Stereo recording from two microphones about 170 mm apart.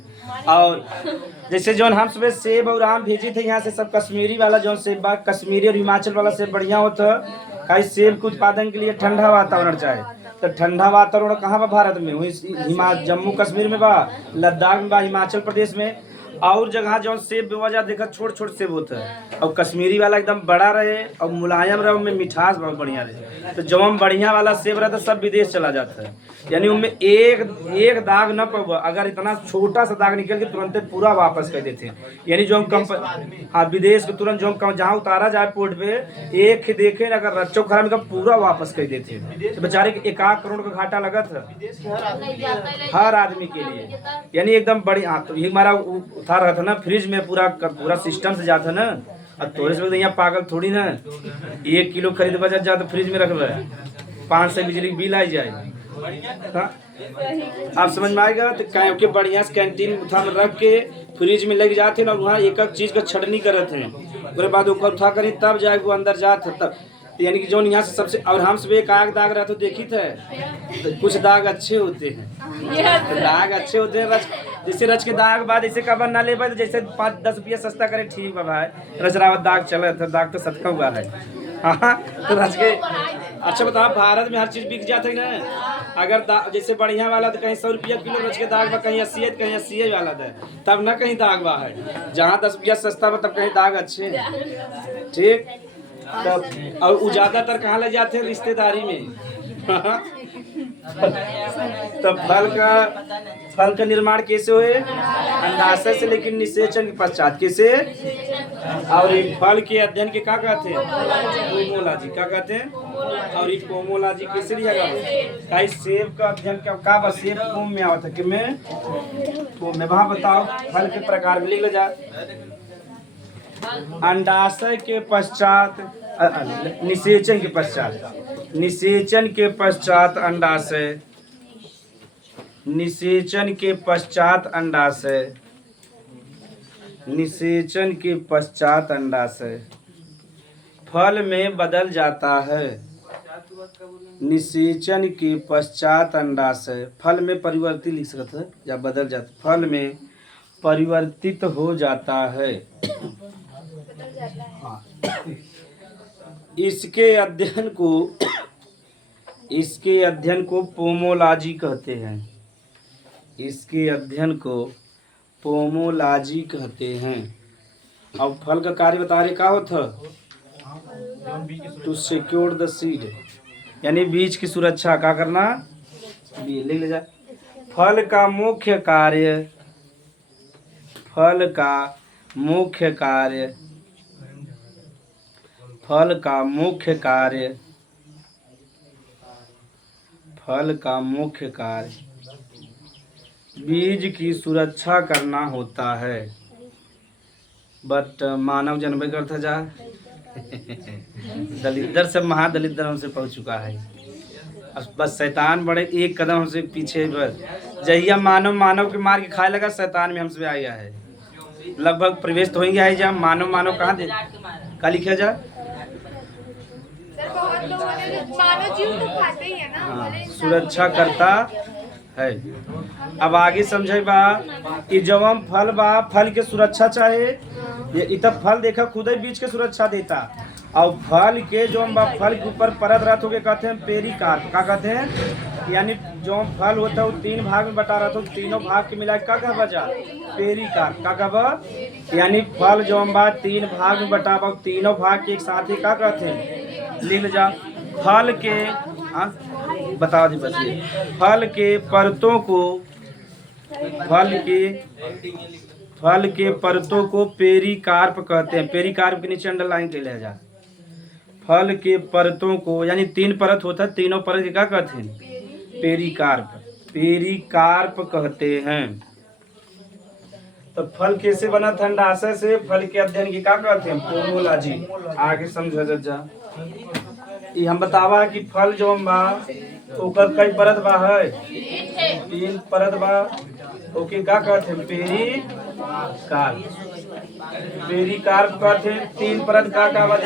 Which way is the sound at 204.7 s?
Centre (ahead or behind).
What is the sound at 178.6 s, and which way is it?
Speech, 10° left (ahead or behind).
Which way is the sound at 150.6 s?
5° right (ahead or behind).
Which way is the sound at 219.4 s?
50° left (ahead or behind).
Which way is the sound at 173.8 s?
10° left (ahead or behind).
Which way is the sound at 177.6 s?
15° left (ahead or behind).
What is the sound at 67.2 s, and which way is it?
Speech, 25° left (ahead or behind).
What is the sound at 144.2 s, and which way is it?
Speech, 20° left (ahead or behind).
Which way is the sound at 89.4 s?
35° left (ahead or behind).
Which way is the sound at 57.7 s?
15° left (ahead or behind).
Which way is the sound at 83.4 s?
30° left (ahead or behind).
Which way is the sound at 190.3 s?
10° right (ahead or behind).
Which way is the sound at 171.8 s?
30° left (ahead or behind).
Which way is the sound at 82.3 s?
15° left (ahead or behind).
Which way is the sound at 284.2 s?
Centre (ahead or behind).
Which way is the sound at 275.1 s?
10° left (ahead or behind).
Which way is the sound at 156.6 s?
30° left (ahead or behind).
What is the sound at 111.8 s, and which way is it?
A man's voice, 45° left (ahead or behind).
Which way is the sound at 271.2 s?
5° left (ahead or behind).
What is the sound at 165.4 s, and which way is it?
A man's voice, 10° left (ahead or behind).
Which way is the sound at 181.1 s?
10° right (ahead or behind).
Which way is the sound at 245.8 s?
20° right (ahead or behind).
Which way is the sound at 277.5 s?
20° left (ahead or behind).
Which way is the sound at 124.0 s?
20° right (ahead or behind).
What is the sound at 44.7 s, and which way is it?
A man's voice, 10° right (ahead or behind).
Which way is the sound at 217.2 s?
45° left (ahead or behind).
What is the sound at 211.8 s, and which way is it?
A man's voice, centre (ahead or behind).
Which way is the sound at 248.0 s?
5° left (ahead or behind).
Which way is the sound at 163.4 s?
20° right (ahead or behind).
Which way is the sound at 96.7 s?
35° left (ahead or behind).